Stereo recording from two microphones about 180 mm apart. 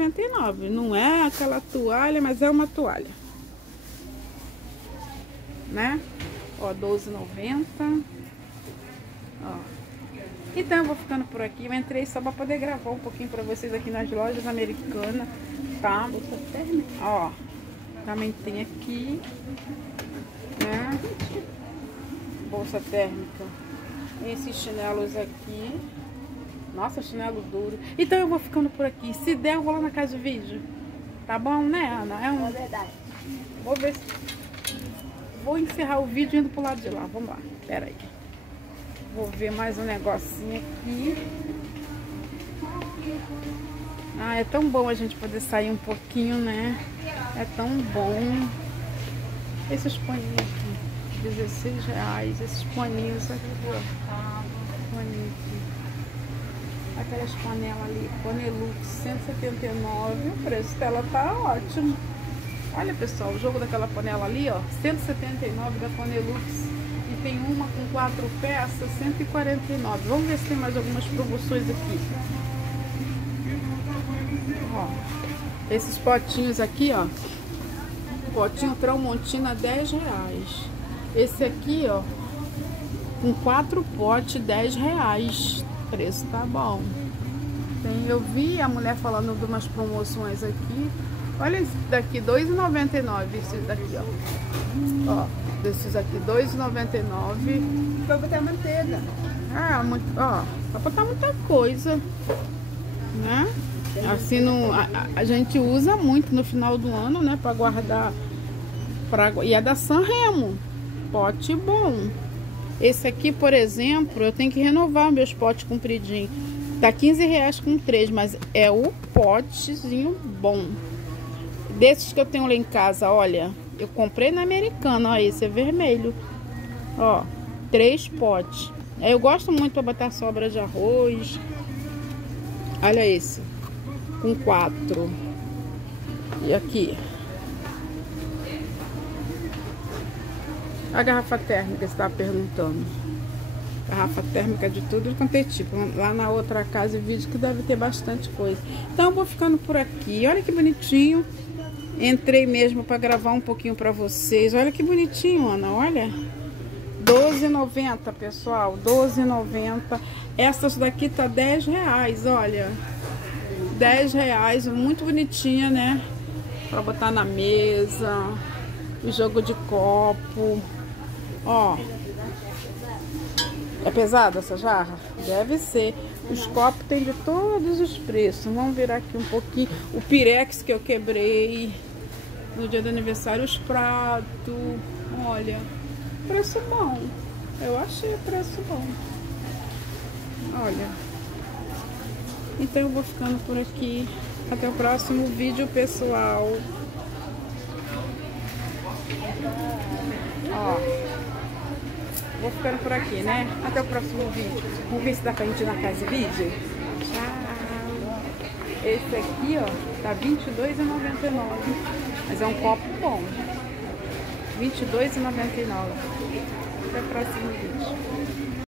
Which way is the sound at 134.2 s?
40° left (ahead or behind).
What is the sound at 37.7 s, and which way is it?
A woman's voice, centre (ahead or behind).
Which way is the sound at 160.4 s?
40° left (ahead or behind).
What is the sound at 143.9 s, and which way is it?
A woman's voice, 40° left (ahead or behind).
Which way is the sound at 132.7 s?
40° left (ahead or behind).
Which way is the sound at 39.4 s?
10° left (ahead or behind).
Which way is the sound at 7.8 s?
Centre (ahead or behind).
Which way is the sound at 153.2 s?
55° left (ahead or behind).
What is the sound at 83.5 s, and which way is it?
Speech, 35° left (ahead or behind).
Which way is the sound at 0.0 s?
40° left (ahead or behind).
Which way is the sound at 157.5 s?
30° left (ahead or behind).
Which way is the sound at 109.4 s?
35° left (ahead or behind).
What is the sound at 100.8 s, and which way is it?
Speech, 40° left (ahead or behind).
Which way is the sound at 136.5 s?
30° left (ahead or behind).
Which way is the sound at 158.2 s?
15° left (ahead or behind).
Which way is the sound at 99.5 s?
15° left (ahead or behind).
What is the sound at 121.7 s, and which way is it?
A woman's voice, 40° left (ahead or behind).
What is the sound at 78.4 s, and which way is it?
Speech, 30° left (ahead or behind).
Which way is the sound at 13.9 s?
10° left (ahead or behind).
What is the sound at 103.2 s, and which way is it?
Speech, 40° left (ahead or behind).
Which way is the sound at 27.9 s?
5° left (ahead or behind).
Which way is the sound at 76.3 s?
25° left (ahead or behind).